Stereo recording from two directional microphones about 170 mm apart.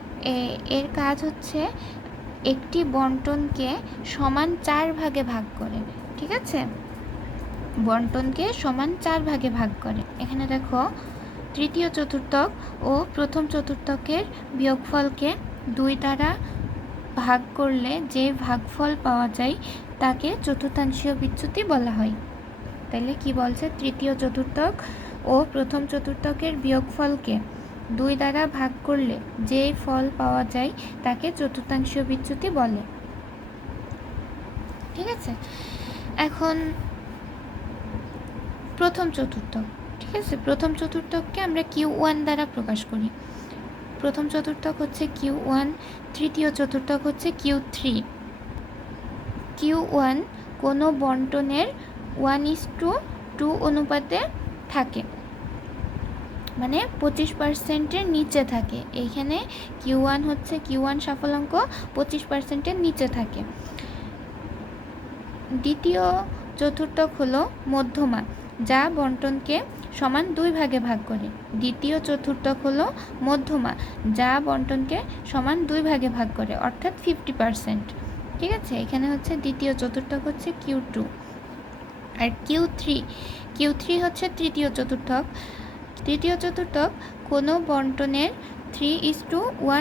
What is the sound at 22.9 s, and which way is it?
A woman's voice, 10° left (ahead or behind).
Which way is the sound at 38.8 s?
Centre (ahead or behind).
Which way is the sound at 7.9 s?
Centre (ahead or behind).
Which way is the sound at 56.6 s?
10° left (ahead or behind).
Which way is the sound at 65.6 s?
5° left (ahead or behind).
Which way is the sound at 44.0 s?
5° left (ahead or behind).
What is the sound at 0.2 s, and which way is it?
A woman's voice, centre (ahead or behind).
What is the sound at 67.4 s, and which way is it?
A woman's voice, 10° left (ahead or behind).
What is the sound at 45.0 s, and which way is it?
Speech, centre (ahead or behind).